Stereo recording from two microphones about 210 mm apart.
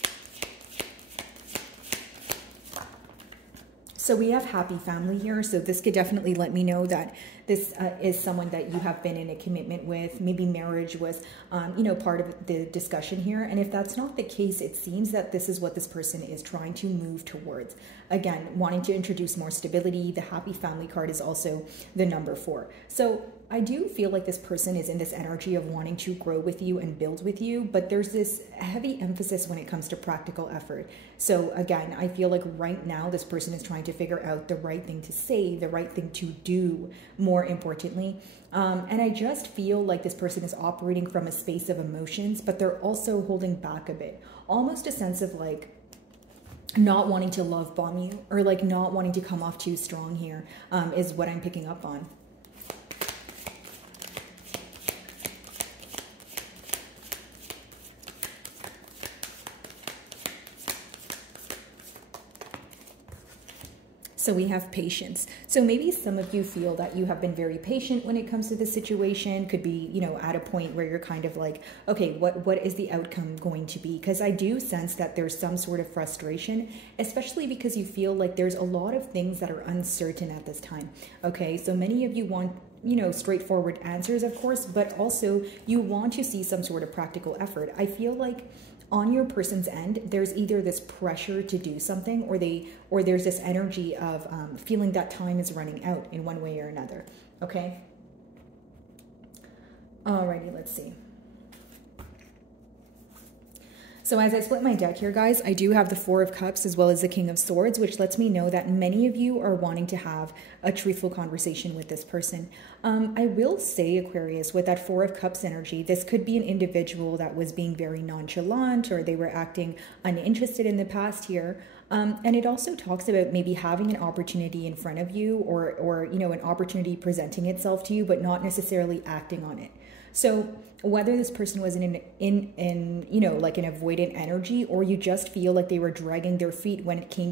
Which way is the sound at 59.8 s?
25° right (ahead or behind).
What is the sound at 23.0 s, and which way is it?
A woman's voice, 55° right (ahead or behind).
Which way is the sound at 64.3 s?
55° right (ahead or behind).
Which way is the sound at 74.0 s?
55° right (ahead or behind).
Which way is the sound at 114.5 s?
55° right (ahead or behind).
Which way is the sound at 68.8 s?
55° right (ahead or behind).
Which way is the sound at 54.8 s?
30° right (ahead or behind).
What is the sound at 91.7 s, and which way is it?
A woman's voice, 55° right (ahead or behind).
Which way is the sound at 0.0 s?
30° right (ahead or behind).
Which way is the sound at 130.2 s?
55° right (ahead or behind).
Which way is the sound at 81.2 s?
55° right (ahead or behind).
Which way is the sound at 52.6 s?
30° right (ahead or behind).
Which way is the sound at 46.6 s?
55° right (ahead or behind).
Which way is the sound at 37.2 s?
50° right (ahead or behind).